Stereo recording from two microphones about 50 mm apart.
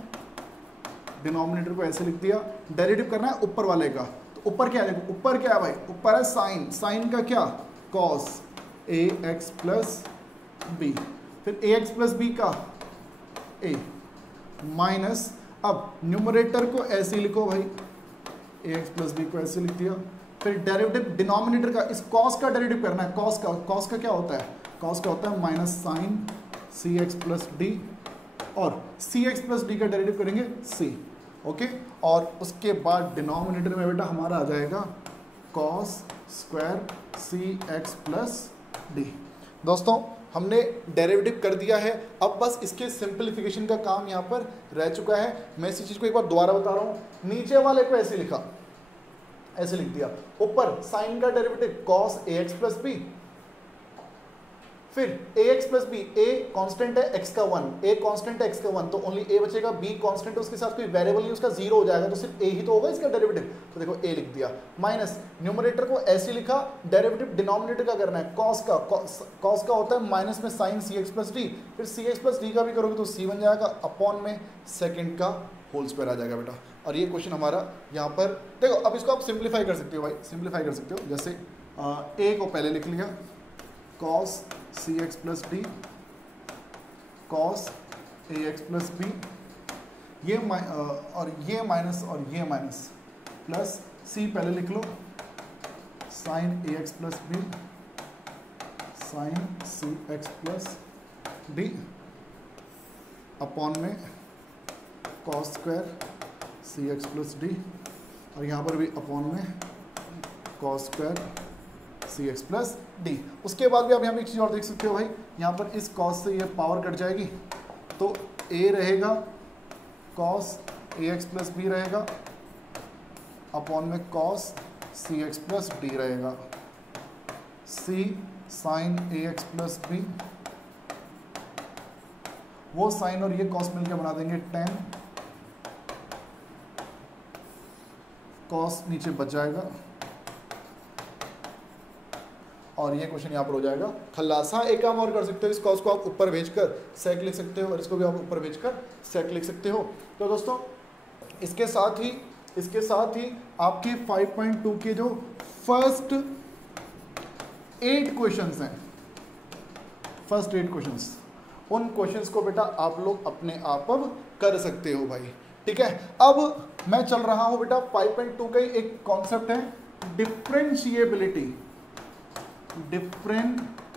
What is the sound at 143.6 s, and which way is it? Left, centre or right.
A man's voice, left.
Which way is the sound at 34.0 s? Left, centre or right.
Right.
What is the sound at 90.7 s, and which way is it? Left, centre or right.
Speech, centre.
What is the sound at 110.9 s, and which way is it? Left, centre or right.
Speech, centre.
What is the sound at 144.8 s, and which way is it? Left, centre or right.
A man's voice, right.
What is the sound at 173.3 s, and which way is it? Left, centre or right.
Speech, left.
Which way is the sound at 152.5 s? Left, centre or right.
Left.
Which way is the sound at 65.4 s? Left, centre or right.
Centre.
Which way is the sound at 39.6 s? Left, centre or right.
Left.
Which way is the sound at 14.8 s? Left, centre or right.
Centre.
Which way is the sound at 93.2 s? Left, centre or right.
Centre.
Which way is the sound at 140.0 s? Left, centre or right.
Centre.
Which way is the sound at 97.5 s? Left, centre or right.
Centre.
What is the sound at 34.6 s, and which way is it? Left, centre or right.
Speech, centre.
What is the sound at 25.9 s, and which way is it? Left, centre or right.
A man's voice, centre.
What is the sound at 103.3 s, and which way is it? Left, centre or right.
Speech, centre.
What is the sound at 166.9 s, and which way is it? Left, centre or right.
Speech, left.